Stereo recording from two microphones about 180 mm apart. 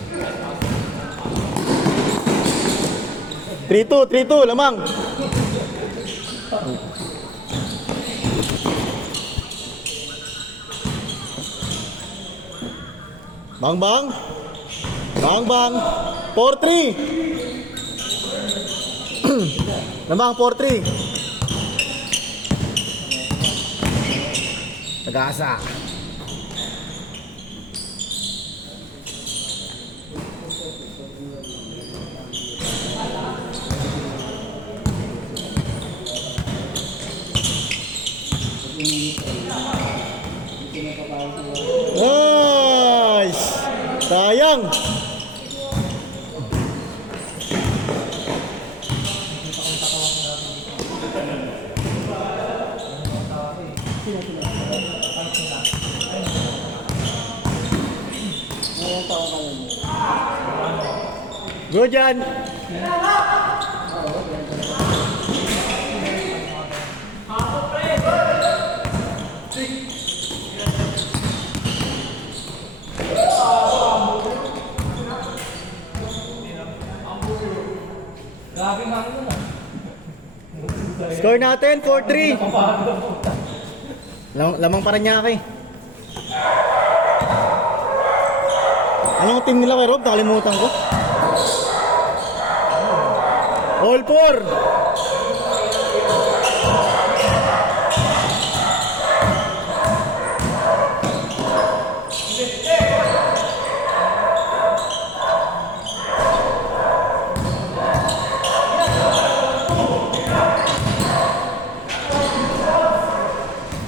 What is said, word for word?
three two, three two, lamang. Bang bang. Bang bang. four three. Lamang four three. Nag-asa. Nice. Sayang. Go dyan. Score natin four three. Lam lamang Parañaque. Anong team nila kay Rob? Nakalimutan ko. All four.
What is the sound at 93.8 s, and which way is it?
A man's voice, 55° left (ahead or behind).